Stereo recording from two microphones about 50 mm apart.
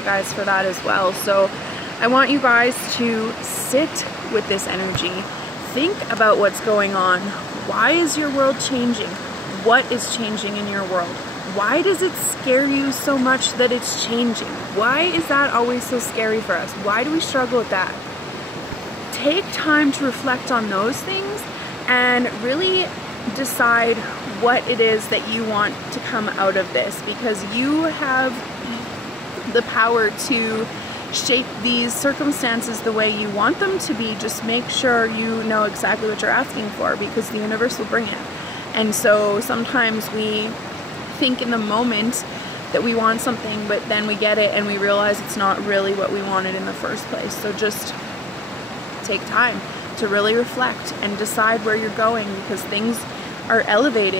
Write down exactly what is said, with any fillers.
guys for that as well. So I want you guys to sit with this energy. Think about what's going on. Why is your world changing? What is changing in your world? Why does it scare you so much that it's changing? Why is that always so scary for us? Why do we struggle with that? Take time to reflect on those things and really decide what it is that you want to come out of this, because you have the power to shape these circumstances the way you want them to be. Just make sure you know exactly what you're asking for, because the universe will bring it. And so sometimes we think in the moment that we want something, but then we get it and we realize it's not really what we wanted in the first place. So just take time to really reflect and decide where you're going, because things are elevating.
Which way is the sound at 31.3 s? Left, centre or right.
Left.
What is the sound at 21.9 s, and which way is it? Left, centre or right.
Speech, left.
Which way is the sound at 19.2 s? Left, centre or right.
Left.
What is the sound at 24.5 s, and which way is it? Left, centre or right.
Speech, left.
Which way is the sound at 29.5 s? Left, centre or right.
Left.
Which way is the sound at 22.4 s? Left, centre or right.
Left.